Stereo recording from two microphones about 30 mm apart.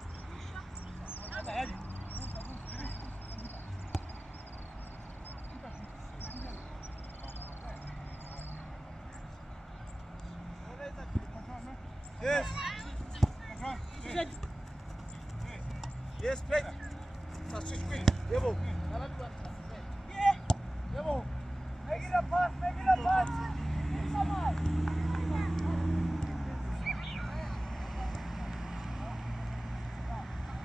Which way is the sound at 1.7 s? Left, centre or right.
Left.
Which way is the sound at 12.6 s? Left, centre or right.
Centre.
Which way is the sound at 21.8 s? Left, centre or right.
Centre.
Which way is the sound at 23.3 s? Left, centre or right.
Centre.